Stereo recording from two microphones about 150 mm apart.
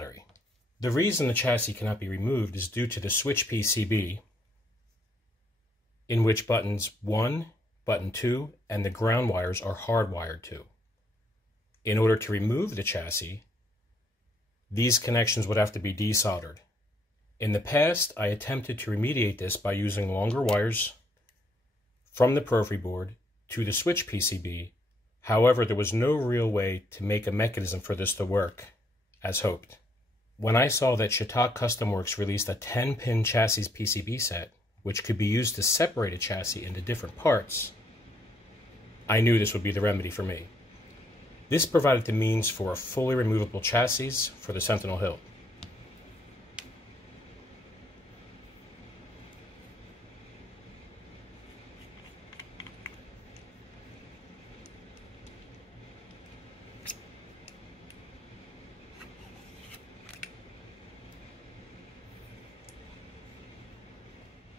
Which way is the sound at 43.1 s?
15° left (ahead or behind).